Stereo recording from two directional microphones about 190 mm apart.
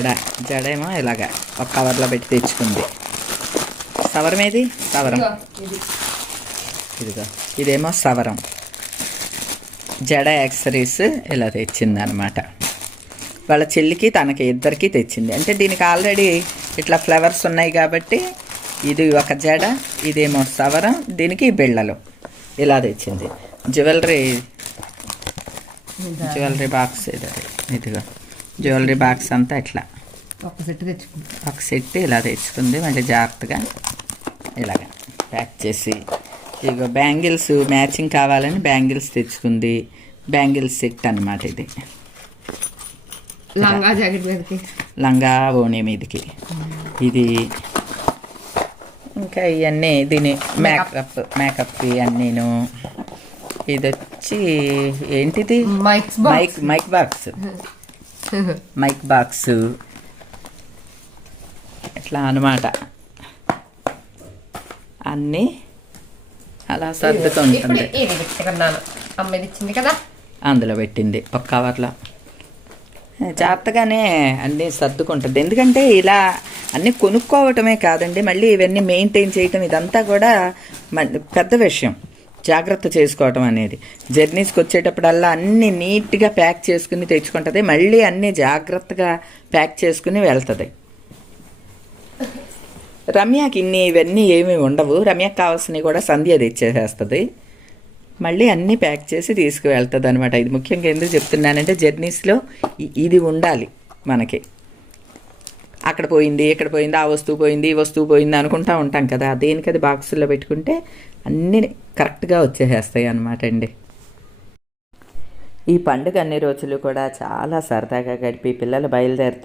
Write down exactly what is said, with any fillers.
జడేమో ఇలాగా ఒక కవర్లో పెట్టి తెచ్చుకుంది. సవరం ఏది? సవరం ఇదిగో, ఇదేమో సవరం. జడ యాక్సరీస్ ఇలా తెచ్చింది అనమాట. వాళ్ళ చెల్లికి తనకి ఇద్దరికి తెచ్చింది. అంటే దీనికి ఆల్రెడీ ఇట్లా ఫ్లవర్స్ ఉన్నాయి కాబట్టి ఇది ఒక జడ, ఇదేమో సవరం, దీనికి బిళ్ళలు ఇలా తెచ్చింది. జ్యువెలరీ జ్యువెలరీ బాక్స్ ఇది, ఇదిగో జ్యువెలరీ బాక్స్ అంతా ఇట్లా ఒక సెట్ తెచ్చుకుంది. ఒక సెట్ ఇలా తెచ్చుకుంది. మళ్ళీ జాగ్రత్తగా ఇలాగ ప్యాక్ చేసి, ఇదిగో బ్యాంగిల్స్ మ్యాచింగ్ కావాలని బ్యాంగిల్స్ తెచ్చుకుంది. బ్యాంగిల్స్ సెట్ అనమాట ఇది. లంగా జాకెట్ మీదకి, లంగా ఓణి మీదకి ఇది. ఇంకా ఇవన్నీ దీని మేకప్ మేకప్ అన్నీను. ఇది వచ్చి ఏంటిది? Mic mic mic box mic box ఇట్లా అనమాట. అన్నీ అలా సర్దుకుంటుంది. అమ్మది ఇచ్చింది కదా, అందులో పెట్టింది ఒక కవర్లో. జాగ్రత్తగానే అన్నీ సర్దుకుంటుంది. ఎందుకంటే ఇలా అన్నీ కొనుక్కోవటమే కాదండి, మళ్ళీ ఇవన్నీ మెయింటైన్ చేయటం ఇదంతా కూడా పెద్ద విషయం. జాగ్రత్త చేసుకోవటం అనేది. జర్నీస్కి వచ్చేటప్పుడల్లా అన్నీ నీట్గా ప్యాక్ చేసుకుని తెచ్చుకుంటుంది. మళ్ళీ అన్నీ జాగ్రత్తగా ప్యాక్ చేసుకుని వెళ్తుంది. రమ్యకి ఇన్ని ఇవన్నీ ఏమీ ఉండవు. రమ్యకి కావాల్సినవి కూడా సంధ్య తెచ్చేసేస్తుంది. మళ్ళీ అన్నీ ప్యాక్ చేసి తీసుకువెళ్తుంది అనమాట. ఇది ముఖ్యంగా ఎందుకు చెప్తున్నానంటే జర్నీస్లో ఇది ఉండాలి మనకి. అక్కడ పోయింది, ఇక్కడ పోయింది, ఆ వస్తువు పోయింది, ఈ వస్తువు పోయింది అనుకుంటా ఉంటాం కదా. దేనికి అది బాక్సుల్లో పెట్టుకుంటే అన్నీ కరెక్ట్గా వచ్చేసేస్తాయి అన్నమాట అండి. ఈ పండుగ అన్ని రోజులు కూడా చాలా సరదాగా గడిపి పిల్లలు బయలుదేరుతారు.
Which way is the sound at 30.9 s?
45° right (ahead or behind).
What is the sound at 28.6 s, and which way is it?
Speech, centre (ahead or behind).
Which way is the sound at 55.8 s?
15° right (ahead or behind).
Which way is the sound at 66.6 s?
Centre (ahead or behind).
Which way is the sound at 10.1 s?
Centre (ahead or behind).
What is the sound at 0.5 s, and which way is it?
Speech, centre (ahead or behind).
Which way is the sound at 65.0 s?
Centre (ahead or behind).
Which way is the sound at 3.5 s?
15° left (ahead or behind).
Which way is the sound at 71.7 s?
5° right (ahead or behind).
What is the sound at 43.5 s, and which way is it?
A woman's voice, 40° right (ahead or behind).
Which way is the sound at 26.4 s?
Centre (ahead or behind).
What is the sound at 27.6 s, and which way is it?
Crumpling, 65° left (ahead or behind).